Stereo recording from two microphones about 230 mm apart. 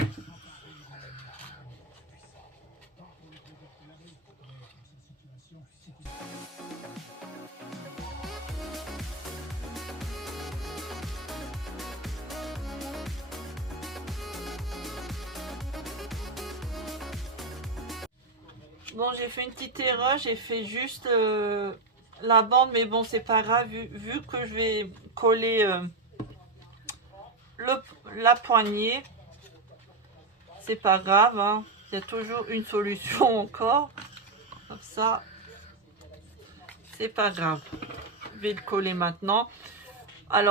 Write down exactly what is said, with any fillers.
Bon, j'ai fait une petite erreur, j'ai fait juste euh, la bande, mais bon, c'est pas grave, vu, vu que je vais coller euh, le, la poignée, c'est pas grave, hein. Il y a toujours une solution encore, comme ça, c'est pas grave. Je vais le coller maintenant. Alors,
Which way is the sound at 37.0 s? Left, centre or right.
Centre.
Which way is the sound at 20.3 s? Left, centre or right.
Centre.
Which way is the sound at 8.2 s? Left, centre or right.
Centre.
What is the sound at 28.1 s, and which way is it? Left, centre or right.
Speech, centre.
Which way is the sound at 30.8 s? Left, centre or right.
Centre.